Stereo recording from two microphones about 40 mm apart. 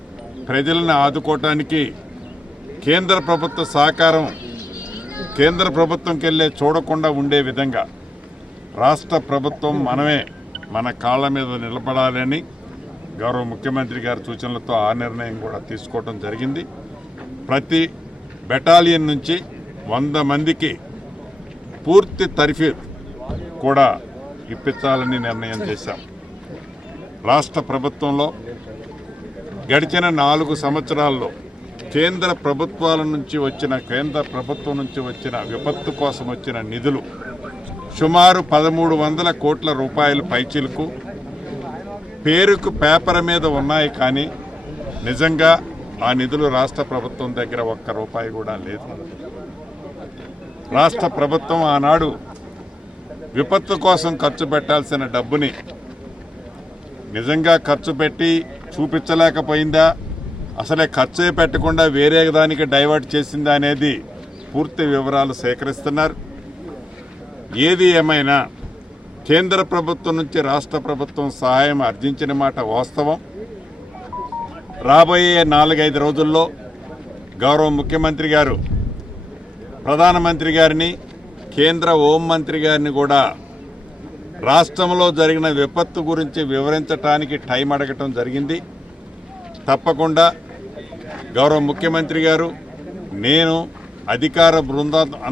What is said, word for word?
ప్రజలను ఆదుకోవటానికి కేంద్ర ప్రభుత్వ సహకారం కేంద్ర ప్రభుత్వంకి వెళ్ళే చూడకుండా ఉండే విధంగా రాష్ట్ర ప్రభుత్వం మనమే మన కాళ్ళ మీద నిలబడాలని గౌరవ ముఖ్యమంత్రి గారి సూచనలతో ఆ నిర్ణయం కూడా తీసుకోవడం జరిగింది. ప్రతి బెటాలియన్ నుంచి వంద మందికి పూర్తి తర్ఫీదు కూడా ఇప్పించాలని నిర్ణయం చేశాం. రాష్ట్ర ప్రభుత్వంలో గడిచిన నాలుగు సంవత్సరాల్లో కేంద్ర ప్రభుత్వాల నుంచి వచ్చిన కేంద్ర ప్రభుత్వం నుంచి వచ్చిన విపత్తు కోసం వచ్చిన నిధులు సుమారు పదమూడు వందల కోట్ల రూపాయల పైచిలకు పేరుకు పేపర్ మీద ఉన్నాయి, కానీ నిజంగా ఆ నిధులు రాష్ట్ర ప్రభుత్వం దగ్గర ఒక్క రూపాయి కూడా లేదు. రాష్ట్ర ప్రభుత్వం ఆనాడు విపత్తు కోసం ఖర్చు పెట్టాల్సిన డబ్బుని నిజంగా ఖర్చు పెట్టి చూపించలేకపోయిందా, అసలే ఖర్చే పెట్టకుండా వేరే దానికి డైవర్ట్ చేసిందా అనేది పూర్తి వివరాలు సేకరిస్తున్నారు. ఏది ఏమైనా కేంద్ర ప్రభుత్వం నుంచి రాష్ట్ర ప్రభుత్వం సహాయం అర్జించిన మాట వాస్తవం. రాబోయే నాలుగైదు రోజుల్లో గౌరవ ముఖ్యమంత్రి గారు ప్రధానమంత్రి గారిని కేంద్ర హోంమంత్రి గారిని కూడా రాష్ట్రంలో జరిగిన విపత్తు గురించి వివరించడానికి టైం అడగటం జరిగింది. తప్పకుండా గౌరవ ముఖ్యమంత్రి గారు, నేను, అధికార బృందం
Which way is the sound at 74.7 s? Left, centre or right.
Centre.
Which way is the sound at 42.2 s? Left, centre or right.
Centre.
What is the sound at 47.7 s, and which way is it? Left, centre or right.
A man's voice, right.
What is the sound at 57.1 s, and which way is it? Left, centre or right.
Speech, centre.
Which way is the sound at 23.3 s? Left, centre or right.
Centre.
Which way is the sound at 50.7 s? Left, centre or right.
Centre.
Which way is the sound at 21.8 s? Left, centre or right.
Centre.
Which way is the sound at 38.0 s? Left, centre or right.
Centre.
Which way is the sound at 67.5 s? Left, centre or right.
Centre.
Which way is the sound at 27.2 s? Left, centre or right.
Centre.